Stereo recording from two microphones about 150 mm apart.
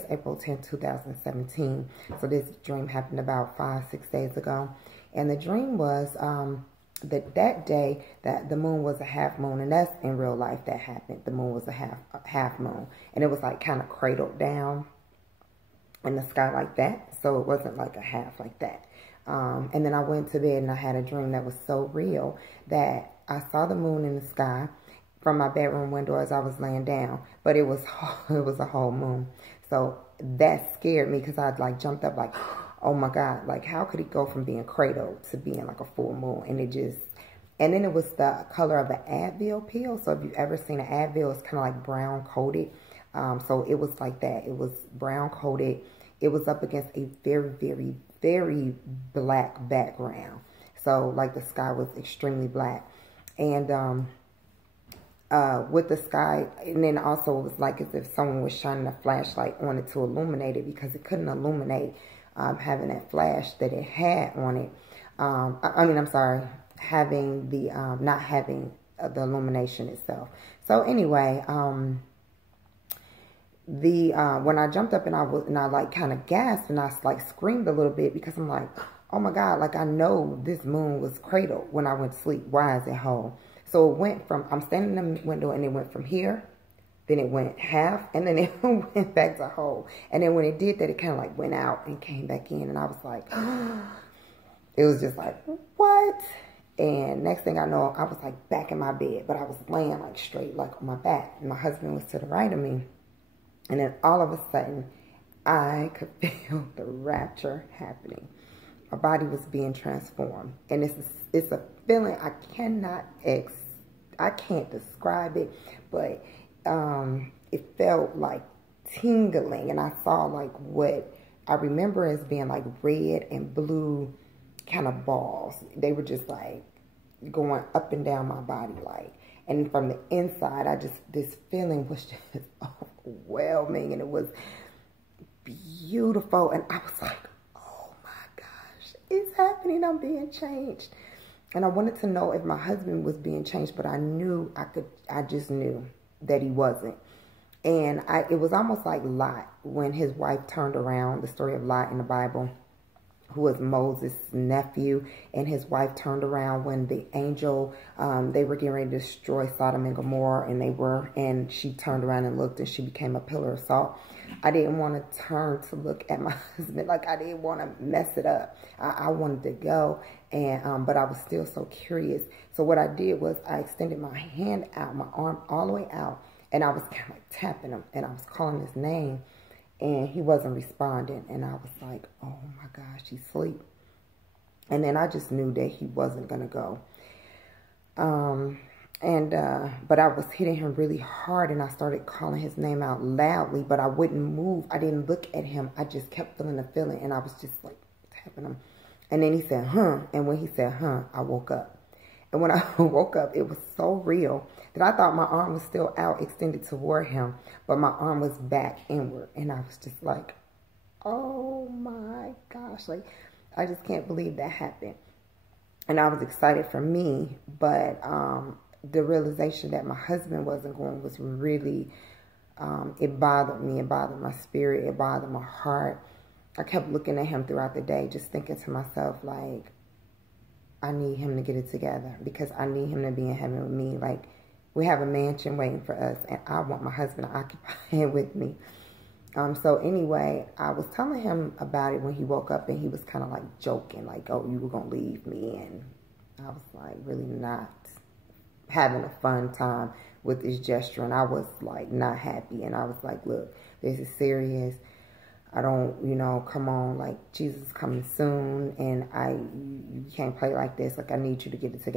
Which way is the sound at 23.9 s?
25° left (ahead or behind).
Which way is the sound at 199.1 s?
25° left (ahead or behind).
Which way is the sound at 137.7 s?
20° left (ahead or behind).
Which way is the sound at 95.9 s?
20° left (ahead or behind).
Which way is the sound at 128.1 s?
20° left (ahead or behind).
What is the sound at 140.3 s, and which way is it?
A woman's voice, 25° left (ahead or behind).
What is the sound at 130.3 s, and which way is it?
Speech, 55° right (ahead or behind).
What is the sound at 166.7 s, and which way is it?
Speech, 25° left (ahead or behind).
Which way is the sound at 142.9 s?
25° left (ahead or behind).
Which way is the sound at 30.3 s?
20° left (ahead or behind).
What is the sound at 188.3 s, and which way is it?
Speech, 20° left (ahead or behind).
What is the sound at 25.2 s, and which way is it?
Speech, 20° left (ahead or behind).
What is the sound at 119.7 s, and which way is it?
Speech, 50° right (ahead or behind).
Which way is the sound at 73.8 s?
25° left (ahead or behind).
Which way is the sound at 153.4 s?
25° left (ahead or behind).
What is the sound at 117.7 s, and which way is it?
Speech, 55° right (ahead or behind).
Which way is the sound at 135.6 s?
25° left (ahead or behind).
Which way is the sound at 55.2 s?
20° left (ahead or behind).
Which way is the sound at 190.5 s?
20° left (ahead or behind).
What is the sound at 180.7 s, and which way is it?
Speech, 20° left (ahead or behind).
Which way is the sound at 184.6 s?
20° left (ahead or behind).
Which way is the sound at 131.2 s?
25° left (ahead or behind).